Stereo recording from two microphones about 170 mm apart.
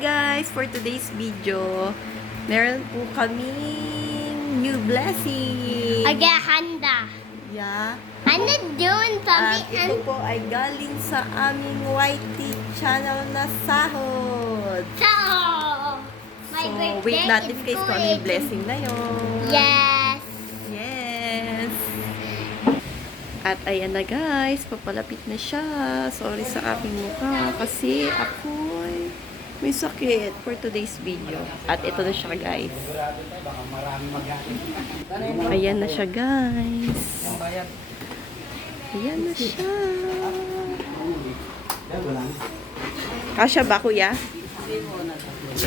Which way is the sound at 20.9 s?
5° left (ahead or behind).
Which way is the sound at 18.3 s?
Centre (ahead or behind).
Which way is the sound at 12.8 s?
15° left (ahead or behind).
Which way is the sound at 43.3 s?
15° right (ahead or behind).